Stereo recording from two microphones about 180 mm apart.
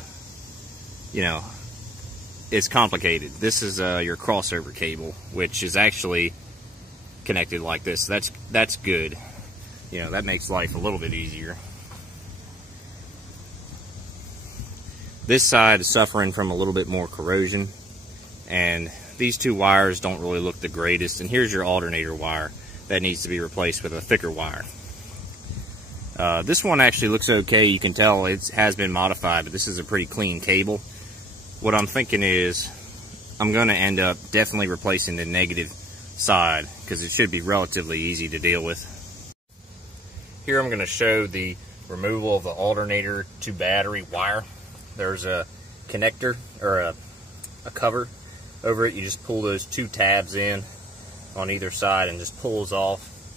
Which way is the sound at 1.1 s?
10° right (ahead or behind).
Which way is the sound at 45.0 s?
10° right (ahead or behind).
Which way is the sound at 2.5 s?
5° right (ahead or behind).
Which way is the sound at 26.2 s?
10° right (ahead or behind).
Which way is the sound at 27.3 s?
25° right (ahead or behind).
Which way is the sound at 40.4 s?
5° right (ahead or behind).